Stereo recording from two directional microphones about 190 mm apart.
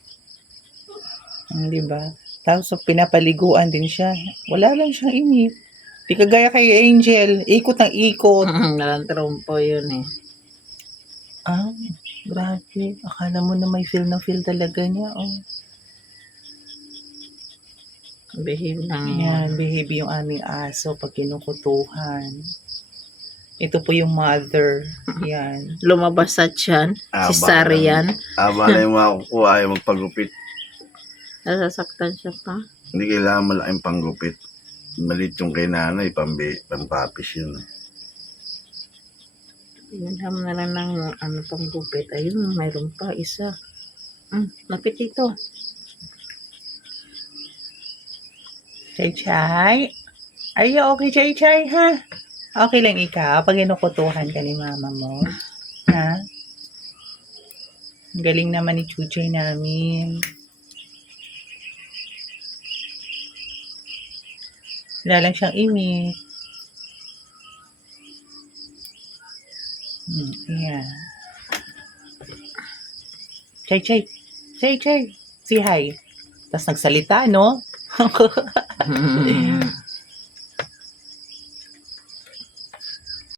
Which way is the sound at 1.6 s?
30° right (ahead or behind).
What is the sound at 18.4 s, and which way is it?
Speech, 5° right (ahead or behind).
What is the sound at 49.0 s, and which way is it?
Speech, 20° right (ahead or behind).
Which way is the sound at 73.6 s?
25° right (ahead or behind).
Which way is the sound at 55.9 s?
25° right (ahead or behind).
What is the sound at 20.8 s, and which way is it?
Speech, 30° right (ahead or behind).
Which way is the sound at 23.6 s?
35° right (ahead or behind).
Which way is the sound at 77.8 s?
25° right (ahead or behind).